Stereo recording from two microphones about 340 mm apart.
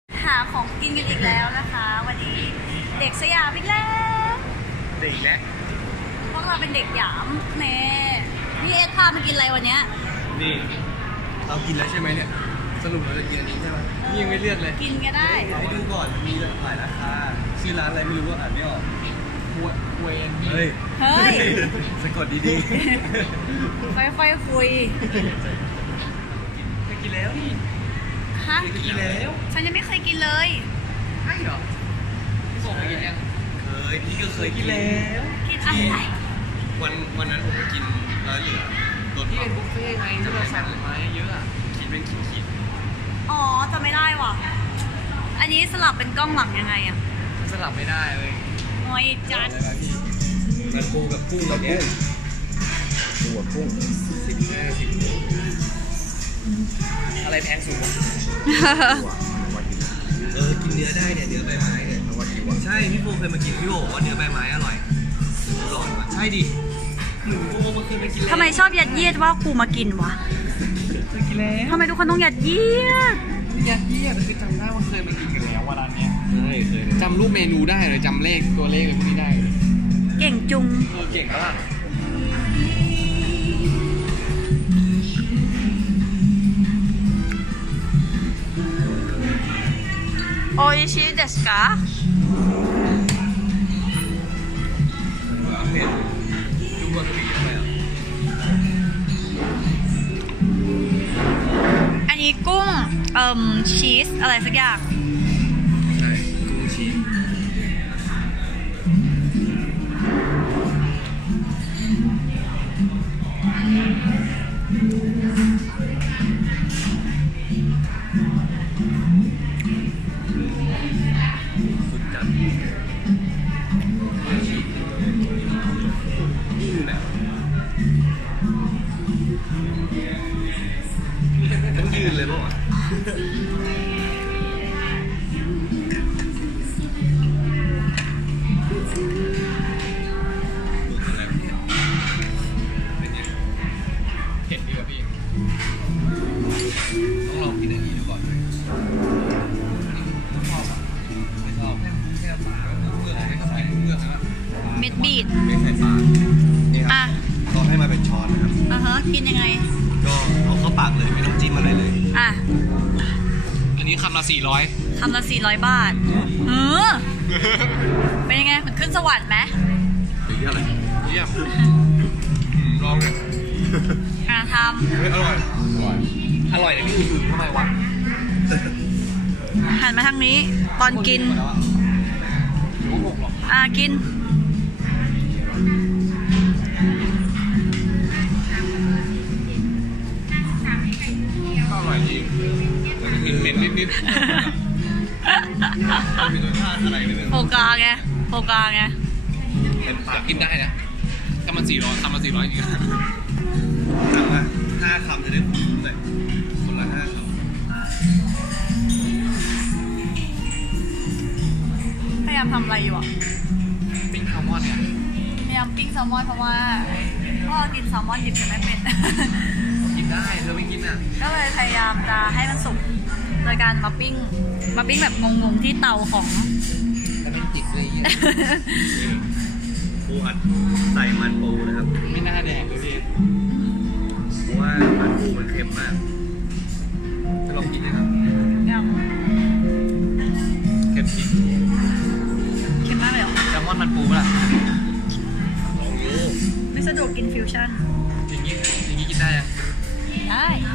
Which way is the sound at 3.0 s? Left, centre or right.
Centre.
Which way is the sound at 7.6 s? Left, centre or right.
Centre.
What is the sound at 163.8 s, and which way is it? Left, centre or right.
Speech, centre.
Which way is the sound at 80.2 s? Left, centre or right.
Centre.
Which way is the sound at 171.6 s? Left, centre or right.
Centre.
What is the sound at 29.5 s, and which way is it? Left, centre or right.
A woman's voice, centre.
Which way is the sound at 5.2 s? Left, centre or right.
Centre.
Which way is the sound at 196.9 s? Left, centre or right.
Centre.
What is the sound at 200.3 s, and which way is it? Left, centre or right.
A man's voice, left.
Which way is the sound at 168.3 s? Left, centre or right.
Centre.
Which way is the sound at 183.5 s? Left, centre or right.
Centre.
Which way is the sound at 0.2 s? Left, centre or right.
Centre.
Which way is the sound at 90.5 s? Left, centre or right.
Centre.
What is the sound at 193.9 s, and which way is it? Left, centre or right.
Speech, centre.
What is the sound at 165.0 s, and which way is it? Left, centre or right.
Speech, centre.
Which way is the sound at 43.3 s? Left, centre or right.
Centre.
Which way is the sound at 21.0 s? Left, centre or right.
Centre.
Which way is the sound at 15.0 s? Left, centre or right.
Left.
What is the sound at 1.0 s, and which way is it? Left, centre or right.
A woman's voice, centre.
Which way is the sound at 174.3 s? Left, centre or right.
Centre.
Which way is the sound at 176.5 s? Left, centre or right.
Left.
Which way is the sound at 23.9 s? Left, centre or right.
Centre.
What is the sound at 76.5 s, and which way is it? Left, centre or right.
Speech, left.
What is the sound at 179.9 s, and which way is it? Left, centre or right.
Speech, centre.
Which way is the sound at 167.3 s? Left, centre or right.
Centre.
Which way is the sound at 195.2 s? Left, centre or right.
Centre.